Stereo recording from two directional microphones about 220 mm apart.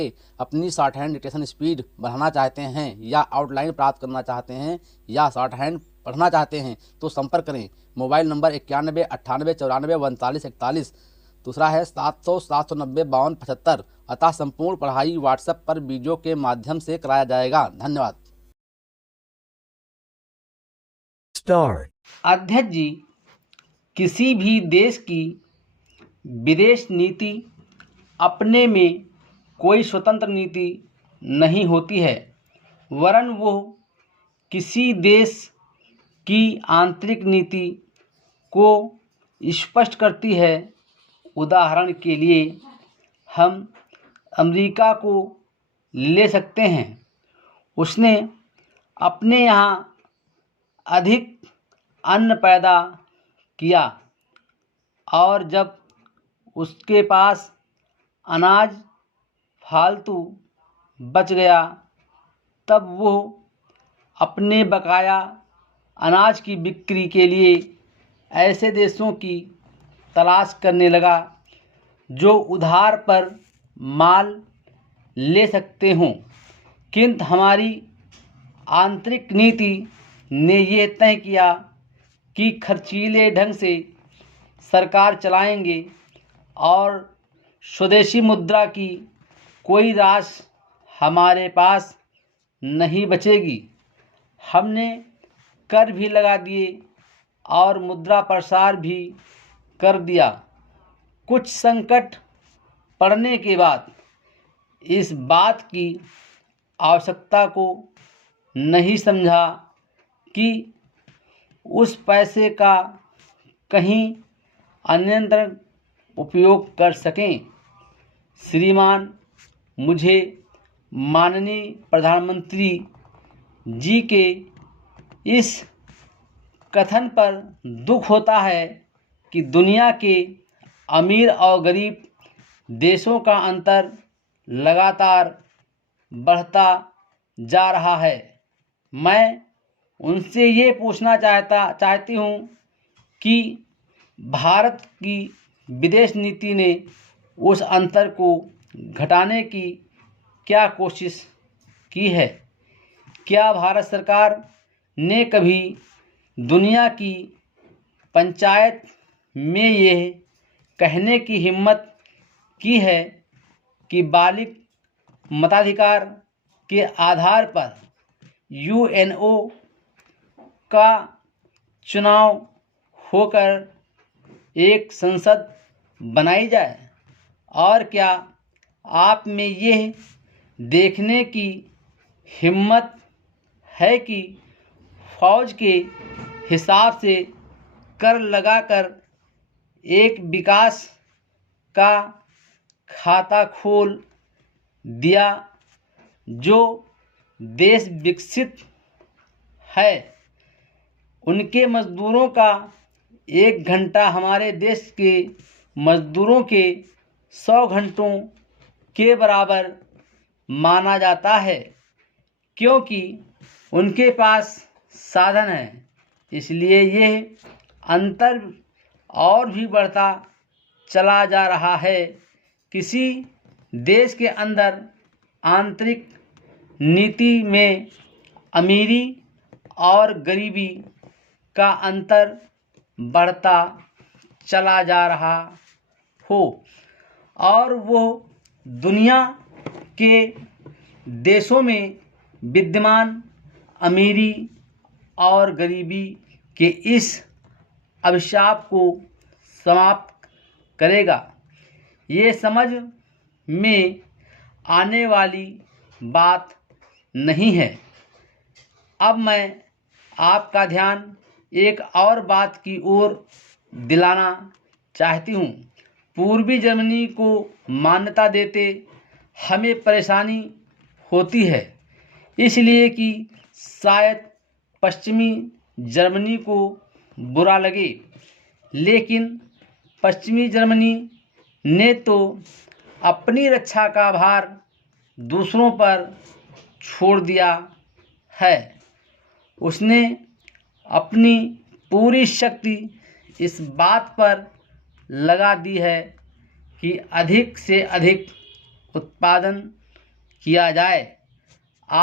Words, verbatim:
अपनी short hand dictation speed बढ़ाना चाहते हैं या आउटलाइन प्राप्त करना चाहते हैं या शॉर्ट हैंड पढ़ना चाहते हैं तो संपर्क करें। मोबाइल नंबर इक्यानवे अट्ठानवे चौरानवे उनतालीस इकतालीस। दूसरा है सात सौ सात सौ नब्बे बावन पचहत्तर। अतः संपूर्ण पढ़ाई व्हाट्सएप पर वीडियो के माध्यम से कराया जाएगा। धन्यवाद। स्टार्ट। अध्यक्ष जी, किसी भी देश की विदेश नीति अपने में कोई स्वतंत्र नीति नहीं होती है, वरन वो किसी देश की आंतरिक नीति को स्पष्ट करती है। उदाहरण के लिए हम अमेरिका को ले सकते हैं। उसने अपने यहाँ अधिक अन्न पैदा किया और जब उसके पास अनाज फालतू बच गया तब वो अपने बकाया अनाज की बिक्री के लिए ऐसे देशों की तलाश करने लगा जो उधार पर माल ले सकते हों। किंतु हमारी आंतरिक नीति ने यह तय किया कि खर्चीले ढंग से सरकार चलाएंगे और स्वदेशी मुद्रा की कोई राशि हमारे पास नहीं बचेगी। हमने कर भी लगा दिए और मुद्रा प्रसार भी कर दिया। कुछ संकट पड़ने के बाद इस बात की आवश्यकता को नहीं समझा कि उस पैसे का कहीं अन्यत्र उपयोग कर सकें। श्रीमान, मुझे माननीय प्रधानमंत्री जी के इस कथन पर दुख होता है कि दुनिया के अमीर और गरीब देशों का अंतर लगातार बढ़ता जा रहा है। मैं उनसे ये पूछना चाहता चाहती हूँ कि भारत की विदेश नीति ने उस अंतर को घटाने की क्या कोशिश की है? क्या भारत सरकार ने कभी दुनिया की पंचायत में यह कहने की हिम्मत की है कि बालिग मताधिकार के आधार पर यूएनओ का चुनाव होकर एक संसद बनाई जाए? और क्या आप में यह देखने की हिम्मत है कि फौज के हिसाब से कर लगाकर एक विकास का खाता खोल दिया जो देश विकसित है, उनके मज़दूरों का एक घंटा हमारे देश के मज़दूरों के सौ घंटों के बराबर माना जाता है, क्योंकि उनके पास साधन है। इसलिए यह अंतर और भी बढ़ता चला जा रहा है। किसी देश के अंदर आंतरिक नीति में अमीरी और गरीबी का अंतर बढ़ता चला जा रहा हो और वो दुनिया के देशों में विद्यमान अमीरी और गरीबी के इस अभिशाप को समाप्त करेगा। ये समझ में आने वाली बात नहीं है। अब मैं आपका ध्यान एक और बात की ओर दिलाना चाहती हूँ। पूर्वी जर्मनी को मान्यता देते हमें परेशानी होती है, इसलिए कि शायद पश्चिमी जर्मनी को बुरा लगे, लेकिन पश्चिमी जर्मनी ने तो अपनी रक्षा का भार दूसरों पर छोड़ दिया है। उसने अपनी पूरी शक्ति इस बात पर लगा दी है कि अधिक से अधिक उत्पादन किया जाए।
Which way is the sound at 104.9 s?
30° left (ahead or behind).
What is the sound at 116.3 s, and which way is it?
Speech, 30° left (ahead or behind).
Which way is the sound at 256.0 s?
35° left (ahead or behind).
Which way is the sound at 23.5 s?
30° left (ahead or behind).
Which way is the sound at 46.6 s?
30° left (ahead or behind).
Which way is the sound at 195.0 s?
35° left (ahead or behind).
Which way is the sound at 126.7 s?
35° left (ahead or behind).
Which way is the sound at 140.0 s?
30° left (ahead or behind).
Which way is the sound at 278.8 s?
40° left (ahead or behind).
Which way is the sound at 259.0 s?
40° left (ahead or behind).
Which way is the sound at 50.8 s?
30° left (ahead or behind).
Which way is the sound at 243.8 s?
35° left (ahead or behind).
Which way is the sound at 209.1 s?
30° left (ahead or behind).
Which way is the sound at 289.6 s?
35° left (ahead or behind).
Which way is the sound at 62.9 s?
25° left (ahead or behind).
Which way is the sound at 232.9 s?
35° left (ahead or behind).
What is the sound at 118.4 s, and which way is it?
Speech, 30° left (ahead or behind).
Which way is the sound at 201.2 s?
30° left (ahead or behind).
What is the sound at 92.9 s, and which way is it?
A man's voice, 30° left (ahead or behind).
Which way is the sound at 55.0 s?
25° left (ahead or behind).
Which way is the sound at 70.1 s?
30° left (ahead or behind).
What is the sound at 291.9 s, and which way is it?
Speech, 35° left (ahead or behind).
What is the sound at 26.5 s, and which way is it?
Speech, 30° left (ahead or behind).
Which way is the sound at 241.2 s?
40° left (ahead or behind).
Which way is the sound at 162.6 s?
35° left (ahead or behind).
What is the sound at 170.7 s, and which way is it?
A woman's voice, 35° left (ahead or behind).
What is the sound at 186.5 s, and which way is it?
Speech, 35° left (ahead or behind).